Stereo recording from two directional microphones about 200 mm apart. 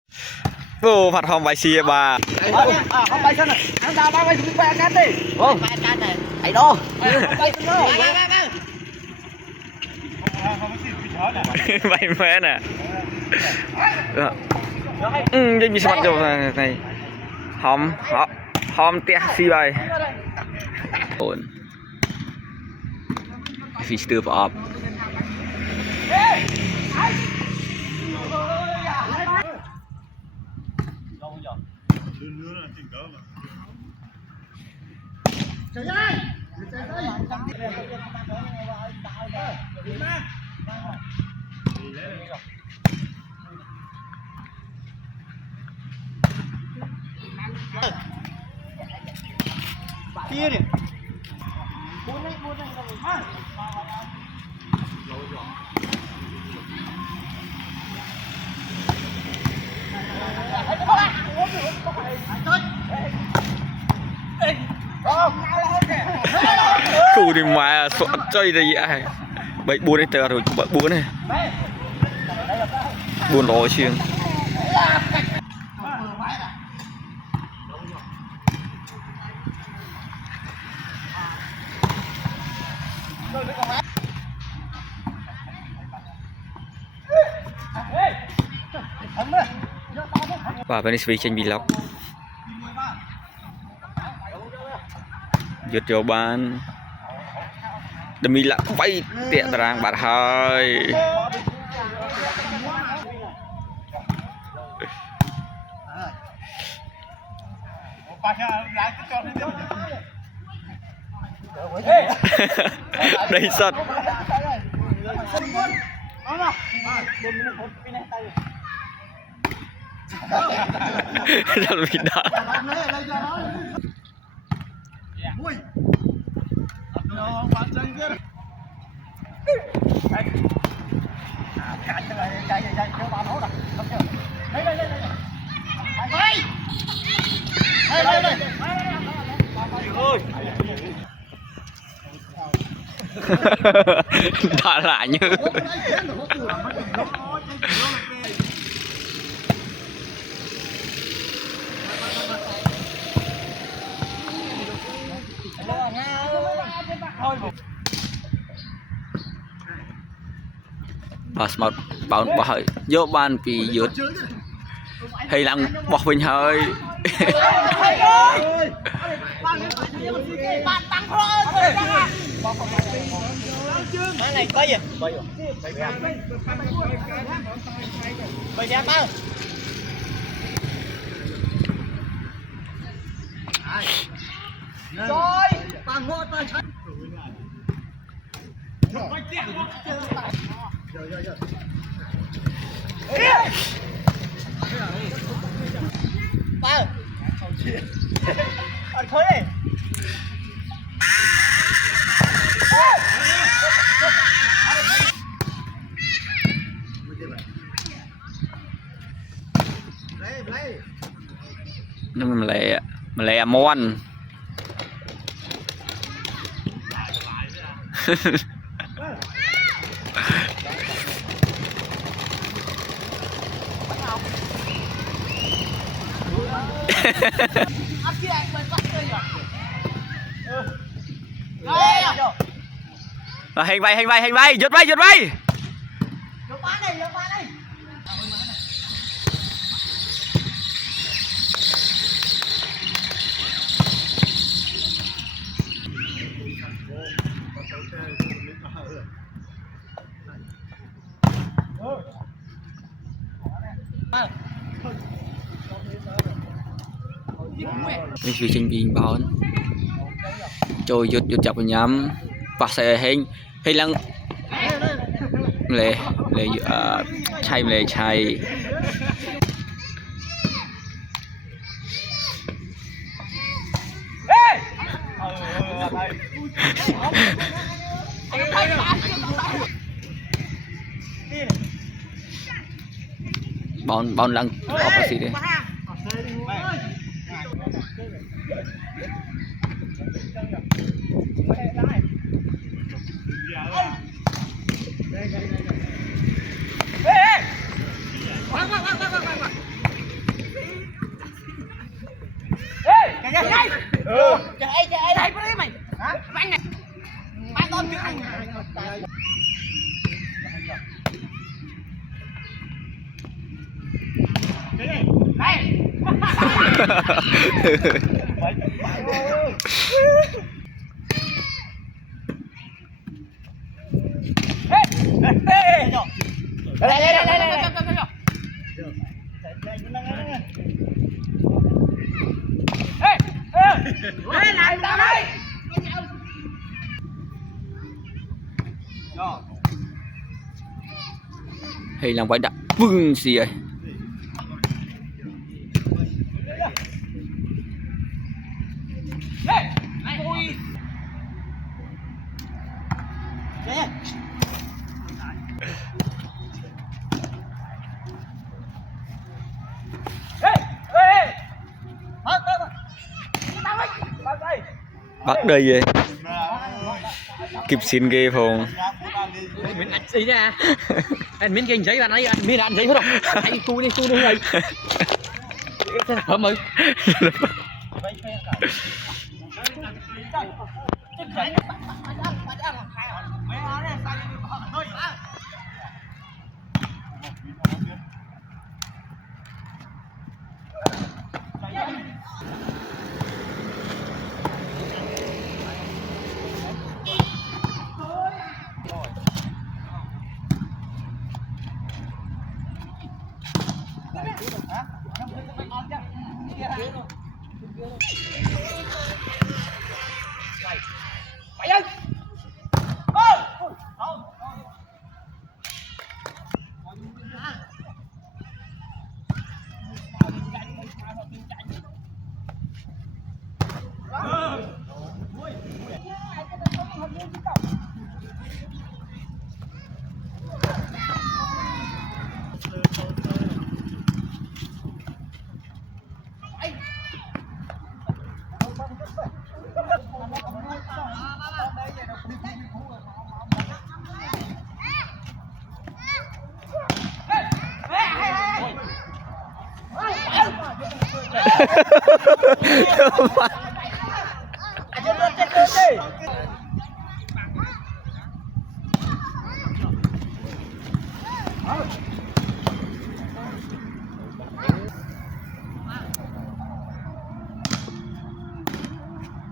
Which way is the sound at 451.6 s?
10° right (ahead or behind).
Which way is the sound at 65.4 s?
45° right (ahead or behind).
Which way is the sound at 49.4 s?
65° right (ahead or behind).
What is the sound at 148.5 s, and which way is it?
Vehicle, 45° right (ahead or behind).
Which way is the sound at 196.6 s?
65° right (ahead or behind).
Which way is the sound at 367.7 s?
5° right (ahead or behind).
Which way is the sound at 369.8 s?
30° left (ahead or behind).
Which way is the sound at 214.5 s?
60° right (ahead or behind).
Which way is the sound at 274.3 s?
10° right (ahead or behind).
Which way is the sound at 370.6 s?
20° left (ahead or behind).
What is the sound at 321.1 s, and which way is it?
Children playing, 55° right (ahead or behind).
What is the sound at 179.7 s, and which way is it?
Vehicle, 55° right (ahead or behind).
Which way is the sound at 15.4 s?
20° right (ahead or behind).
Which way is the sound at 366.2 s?
10° right (ahead or behind).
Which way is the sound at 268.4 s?
10° right (ahead or behind).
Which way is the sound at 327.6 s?
20° right (ahead or behind).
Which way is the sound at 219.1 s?
60° right (ahead or behind).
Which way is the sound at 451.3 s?
30° right (ahead or behind).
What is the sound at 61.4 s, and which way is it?
Speech, 5° right (ahead or behind).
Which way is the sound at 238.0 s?
60° right (ahead or behind).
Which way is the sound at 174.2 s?
55° right (ahead or behind).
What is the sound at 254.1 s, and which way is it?
Vehicle, 60° right (ahead or behind).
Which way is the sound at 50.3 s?
65° right (ahead or behind).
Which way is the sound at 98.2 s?
5° right (ahead or behind).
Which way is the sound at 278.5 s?
Centre (ahead or behind).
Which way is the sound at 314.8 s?
5° right (ahead or behind).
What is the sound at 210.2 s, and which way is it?
Music, 20° right (ahead or behind).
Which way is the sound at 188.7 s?
35° right (ahead or behind).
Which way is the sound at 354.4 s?
40° left (ahead or behind).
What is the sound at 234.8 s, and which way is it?
Speech, 10° right (ahead or behind).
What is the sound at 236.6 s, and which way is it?
A woman's voice, 35° right (ahead or behind).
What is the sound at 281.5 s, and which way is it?
Basketball bounce, 15° right (ahead or behind).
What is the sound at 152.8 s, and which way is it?
Pump, 30° right (ahead or behind).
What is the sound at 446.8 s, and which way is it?
Thump, 10° right (ahead or behind).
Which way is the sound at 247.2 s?
65° right (ahead or behind).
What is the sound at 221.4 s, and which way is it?
Vehicle, 60° right (ahead or behind).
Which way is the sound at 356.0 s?
45° right (ahead or behind).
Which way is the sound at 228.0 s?
20° right (ahead or behind).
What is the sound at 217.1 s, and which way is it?
Basketball bounce, 60° right (ahead or behind).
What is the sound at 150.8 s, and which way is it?
Vehicle, 45° right (ahead or behind).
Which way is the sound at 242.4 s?
65° right (ahead or behind).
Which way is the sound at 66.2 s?
10° right (ahead or behind).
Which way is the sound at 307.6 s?
10° right (ahead or behind).